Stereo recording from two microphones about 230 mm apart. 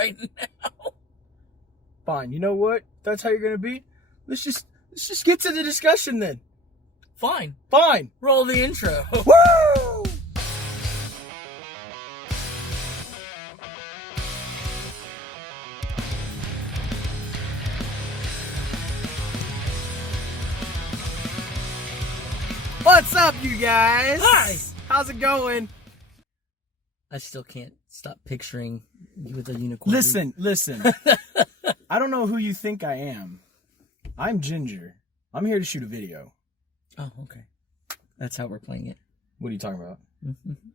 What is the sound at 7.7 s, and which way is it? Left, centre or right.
Speech, centre.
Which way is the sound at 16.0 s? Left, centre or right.
Centre.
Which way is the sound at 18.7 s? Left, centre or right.
Centre.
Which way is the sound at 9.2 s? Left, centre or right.
Centre.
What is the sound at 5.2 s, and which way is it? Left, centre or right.
Speech, centre.